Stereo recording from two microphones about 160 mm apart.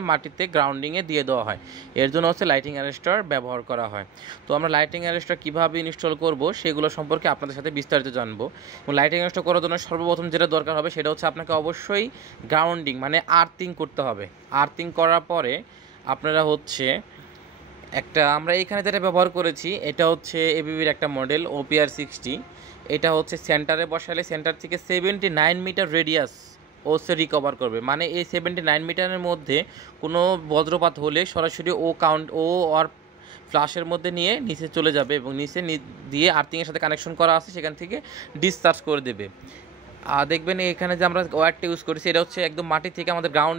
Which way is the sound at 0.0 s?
25° right (ahead or behind).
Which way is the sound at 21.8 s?
15° right (ahead or behind).